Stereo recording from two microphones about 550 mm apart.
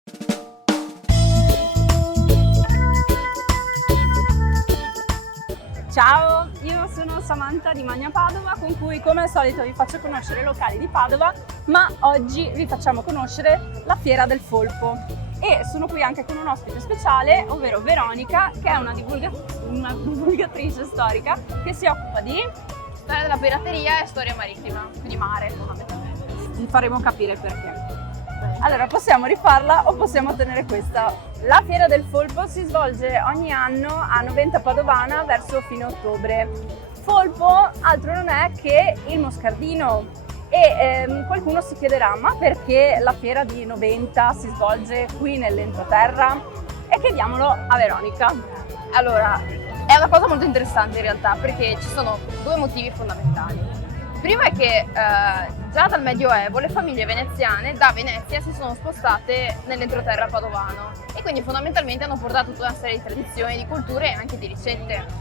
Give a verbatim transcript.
Ciao, io sono Samantha di Magna Padova, con cui come al solito vi faccio conoscere i locali di Padova, ma oggi vi facciamo conoscere la Fiera del Folpo. E sono qui anche con un ospite speciale, ovvero Veronica, che è una, divulga- una divulgatrice storica che si occupa di storia della pirateria e storia marittima, quindi mare fondamentalmente. Vi faremo capire perché. Allora, possiamo rifarla o possiamo tenere questa. La Fiera del Folpo si svolge ogni anno a Noventa Padovana verso fine ottobre. Folpo altro non è che il moscardino. E ehm, qualcuno si chiederà, ma perché la fiera di Noventa si svolge qui nell'entroterra? E chiediamolo a Veronica. Allora, è una cosa molto interessante in realtà, perché ci sono due motivi fondamentali. Prima è che eh, già dal Medioevo le famiglie veneziane da Venezia si sono spostate nell'entroterra padovano e quindi fondamentalmente hanno portato tutta una serie di tradizioni, di culture e anche di ricette.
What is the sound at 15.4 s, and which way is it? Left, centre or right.
A woman's voice, right.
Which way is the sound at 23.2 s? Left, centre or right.
Left.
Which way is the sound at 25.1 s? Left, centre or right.
Left.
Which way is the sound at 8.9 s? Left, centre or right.
Right.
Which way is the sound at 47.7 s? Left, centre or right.
Right.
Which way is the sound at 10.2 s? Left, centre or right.
Right.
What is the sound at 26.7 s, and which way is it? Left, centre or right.
Speech, right.